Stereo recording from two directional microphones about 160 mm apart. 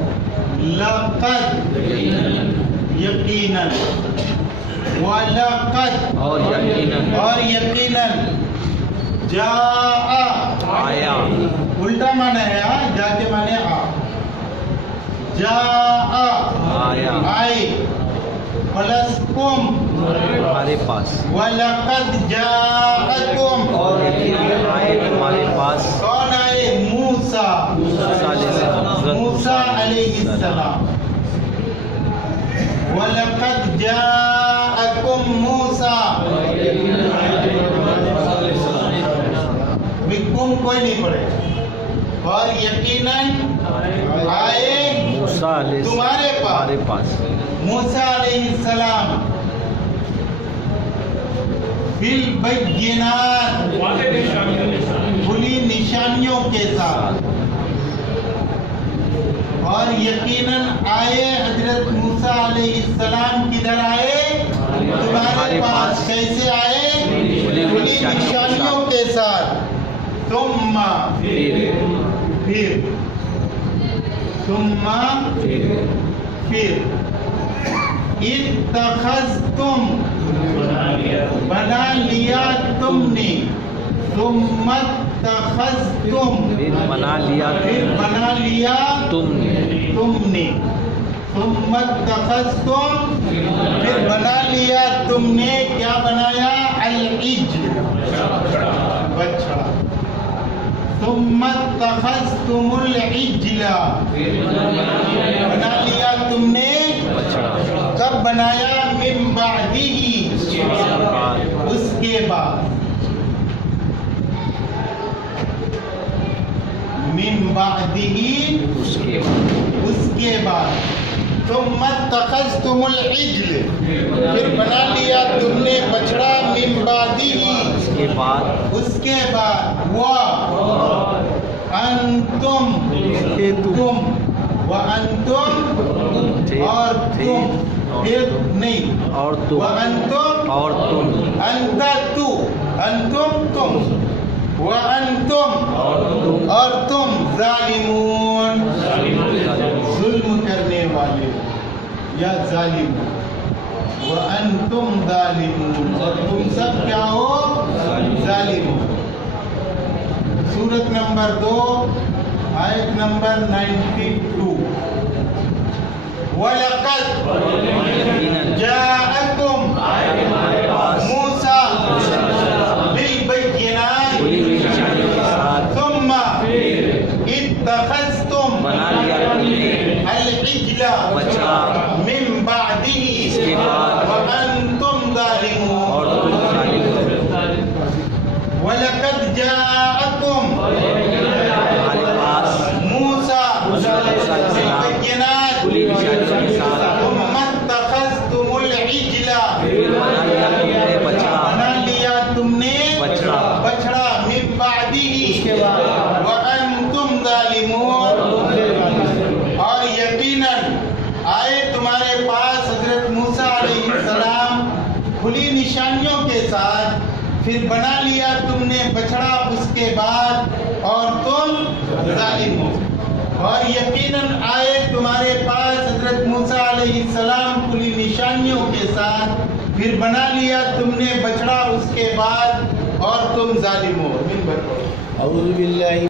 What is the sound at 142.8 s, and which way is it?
A man's voice, 15° left (ahead or behind).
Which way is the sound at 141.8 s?
15° left (ahead or behind).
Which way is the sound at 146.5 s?
25° left (ahead or behind).